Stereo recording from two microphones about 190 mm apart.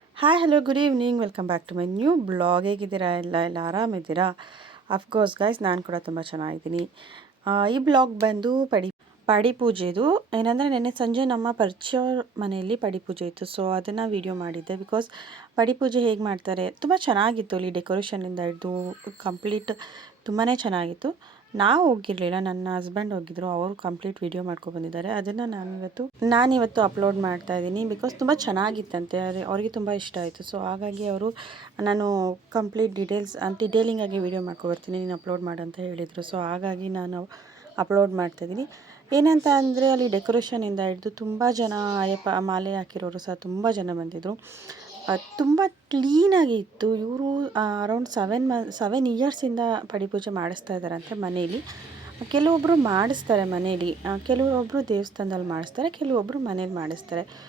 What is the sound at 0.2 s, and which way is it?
A woman's voice, 25° right (ahead or behind).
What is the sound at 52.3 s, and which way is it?
A woman's voice, 20° right (ahead or behind).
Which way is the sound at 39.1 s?
20° right (ahead or behind).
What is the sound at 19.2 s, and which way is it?
A woman's voice, 25° right (ahead or behind).